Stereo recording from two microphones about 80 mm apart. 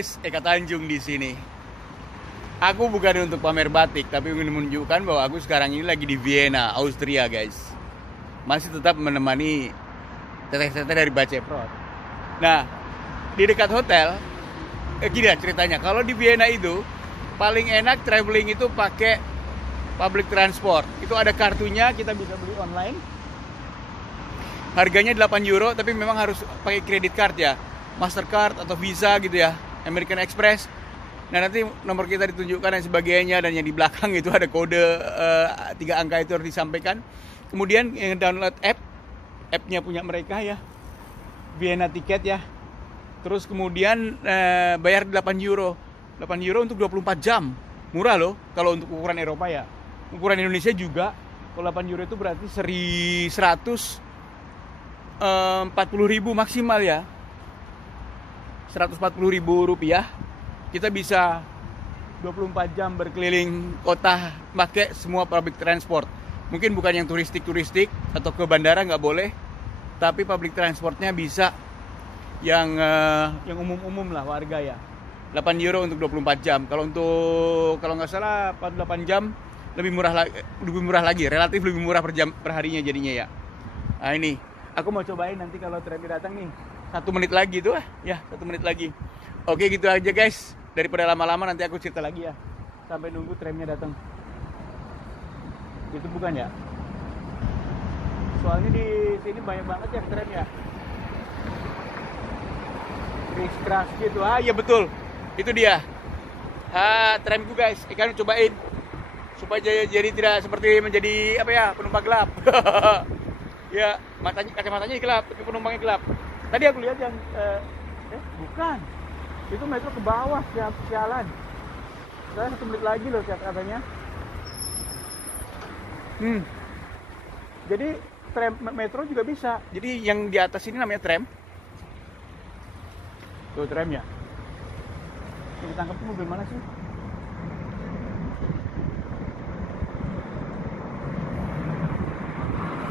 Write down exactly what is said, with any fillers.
Eka Tanjung di sini. Aku bukan untuk pamer batik, tapi ingin menunjukkan bahwa aku sekarang ini lagi di Vienna, Austria, guys. Masih tetap menemani teteh-teteh dari Baceprot. Nah, di dekat hotel, eh, gini ceritanya. Kalau di Vienna itu paling enak traveling itu pakai public transport. Itu ada kartunya, kita bisa beli online. Harganya delapan euro, tapi memang harus pakai kredit card ya, Mastercard atau Visa gitu ya, American Express. Nah nanti nomor kita ditunjukkan dan sebagainya, dan yang di belakang itu ada kode uh, tiga angka itu harus disampaikan. Kemudian yang download app, app-nya punya mereka ya, Vienna Ticket ya. Terus kemudian uh, bayar delapan euro, delapan euro untuk dua puluh empat jam, murah loh kalau untuk ukuran Eropa ya. Ukuran Indonesia juga, kalau delapan euro itu berarti seratus empat puluh ribu maksimal ya, seratus empat puluh ribu rupiah. Kita bisa dua puluh empat jam berkeliling kota pakai semua public transport. Mungkin bukan yang turistik-turistik atau ke bandara nggak boleh, tapi public transportnya bisa yang uh, yang umum-umum lah warga ya. delapan euro untuk dua puluh empat jam. Kalau untuk kalau nggak salah empat puluh delapan jam lebih murah lagi, lebih murah lagi, relatif lebih murah per jam per harinya jadinya ya. Nah ini, aku mau cobain nanti kalau Trevi datang nih, satu menit lagi tuh ya, satu menit lagi. Oke gitu aja guys. Daripada lama-lama nanti aku cerita lagi ya, sampai nunggu tramnya datang. Itu bukan ya? Soalnya di sini banyak banget ya tram ya. Kriss-kras gitu. Ah iya betul, itu dia. Ah tramku guys, ikan cobain supaya jadi tidak seperti menjadi apa ya, penumpang gelap. Ya matanya, kacamatanya gelap, tapi penumpangnya gelap. Tadi aku lihat yang eh, eh bukan. Itu metro ke bawah, siap sialan. Saya satu menit lagi loh katanya. Hmm. Jadi tram metro juga bisa. Jadi yang di atas ini namanya tram. Tuh tram ya. Ini tangkap tuh mobil mana sih?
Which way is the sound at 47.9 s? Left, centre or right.
Centre.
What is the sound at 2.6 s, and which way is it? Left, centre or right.
Speech, centre.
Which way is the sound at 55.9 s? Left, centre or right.
Centre.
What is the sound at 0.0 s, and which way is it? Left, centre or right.
Speech, centre.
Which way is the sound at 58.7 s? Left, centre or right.
Centre.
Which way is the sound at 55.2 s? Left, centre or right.
Centre.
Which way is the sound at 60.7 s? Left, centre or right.
Centre.